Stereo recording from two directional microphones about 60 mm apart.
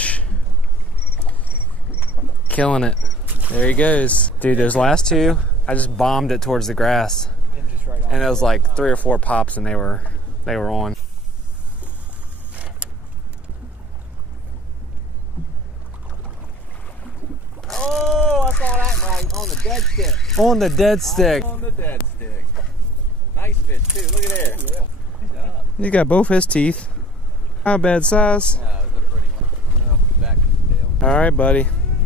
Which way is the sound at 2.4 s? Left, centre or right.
Left.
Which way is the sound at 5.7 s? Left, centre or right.
Left.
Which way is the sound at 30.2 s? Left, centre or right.
Centre.